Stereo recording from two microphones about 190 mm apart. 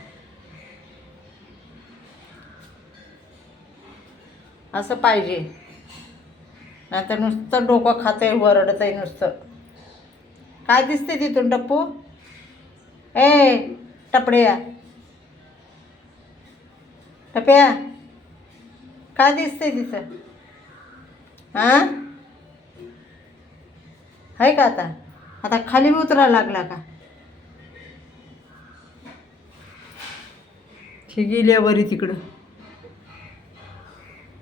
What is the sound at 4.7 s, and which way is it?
A woman's voice, 10° left (ahead or behind).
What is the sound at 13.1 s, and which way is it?
A woman's voice, 10° left (ahead or behind).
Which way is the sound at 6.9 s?
10° left (ahead or behind).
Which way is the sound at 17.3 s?
10° left (ahead or behind).